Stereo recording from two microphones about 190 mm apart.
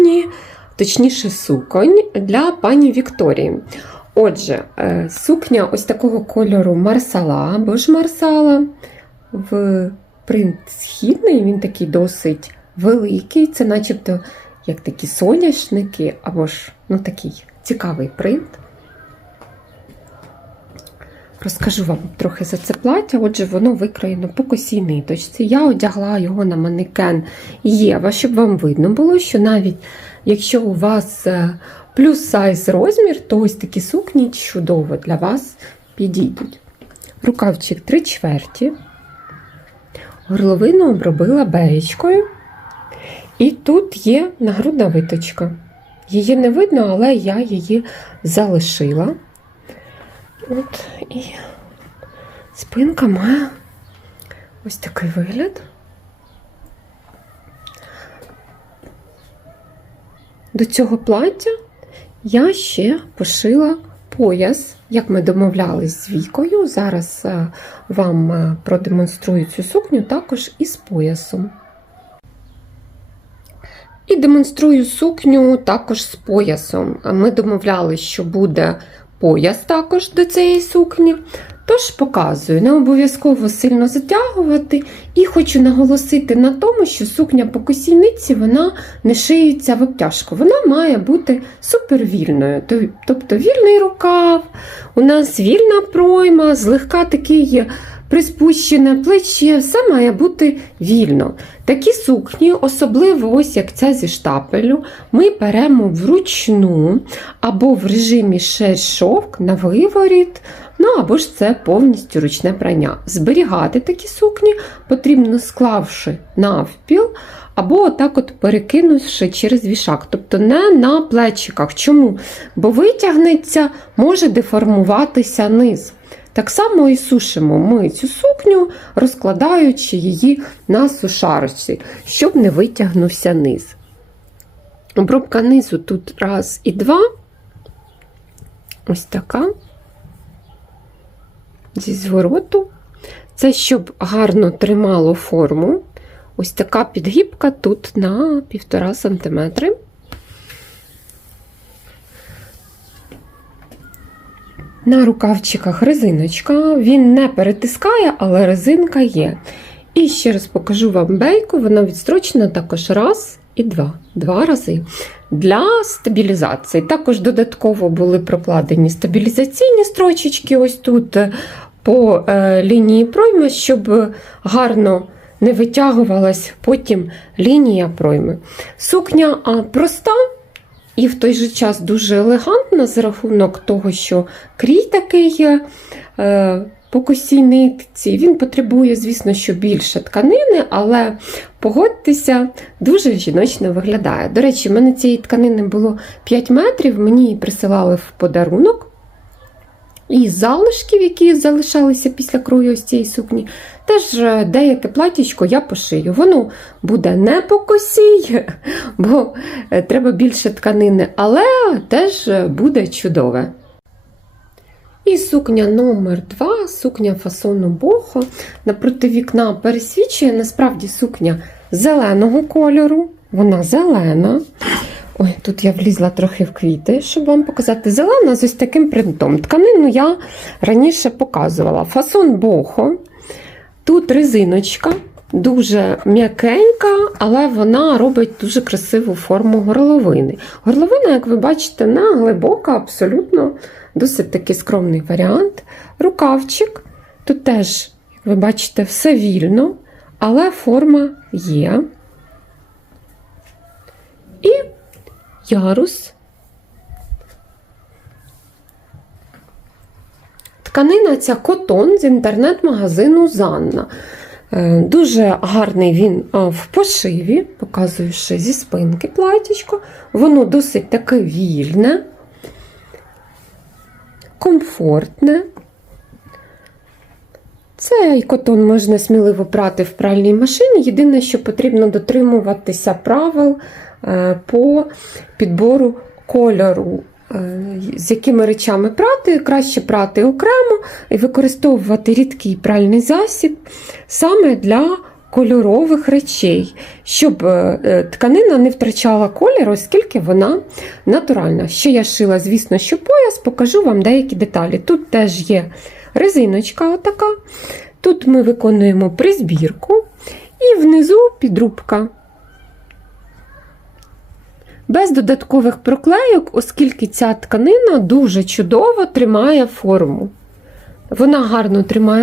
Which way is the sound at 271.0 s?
15° right (ahead or behind).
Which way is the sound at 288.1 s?
5° right (ahead or behind).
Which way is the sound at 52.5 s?
15° right (ahead or behind).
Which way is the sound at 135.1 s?
Centre (ahead or behind).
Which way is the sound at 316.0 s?
10° right (ahead or behind).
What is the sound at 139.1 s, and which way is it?
Speech, 10° right (ahead or behind).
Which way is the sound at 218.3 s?
15° right (ahead or behind).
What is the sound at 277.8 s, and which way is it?
Speech, 15° right (ahead or behind).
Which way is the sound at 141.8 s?
Centre (ahead or behind).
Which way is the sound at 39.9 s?
10° right (ahead or behind).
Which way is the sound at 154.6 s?
15° right (ahead or behind).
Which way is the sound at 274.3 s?
10° right (ahead or behind).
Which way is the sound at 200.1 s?
5° right (ahead or behind).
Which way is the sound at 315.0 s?
15° right (ahead or behind).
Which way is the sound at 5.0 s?
15° right (ahead or behind).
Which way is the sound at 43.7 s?
10° right (ahead or behind).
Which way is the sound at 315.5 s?
Centre (ahead or behind).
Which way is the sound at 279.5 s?
5° right (ahead or behind).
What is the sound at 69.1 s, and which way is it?
A woman's voice, 15° right (ahead or behind).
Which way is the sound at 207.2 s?
10° right (ahead or behind).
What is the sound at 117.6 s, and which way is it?
A woman's voice, 5° right (ahead or behind).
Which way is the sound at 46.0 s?
15° right (ahead or behind).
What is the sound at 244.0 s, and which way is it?
Speech, 15° right (ahead or behind).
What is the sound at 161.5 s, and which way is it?
A woman's voice, centre (ahead or behind).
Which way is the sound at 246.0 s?
Centre (ahead or behind).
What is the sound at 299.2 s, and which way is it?
Speech, 10° right (ahead or behind).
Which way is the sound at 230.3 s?
5° right (ahead or behind).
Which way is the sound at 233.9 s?
Centre (ahead or behind).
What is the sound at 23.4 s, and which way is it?
A woman's voice, 15° right (ahead or behind).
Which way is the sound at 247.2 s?
Centre (ahead or behind).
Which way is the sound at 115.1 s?
15° right (ahead or behind).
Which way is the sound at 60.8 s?
15° right (ahead or behind).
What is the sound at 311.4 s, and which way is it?
Speech, 15° right (ahead or behind).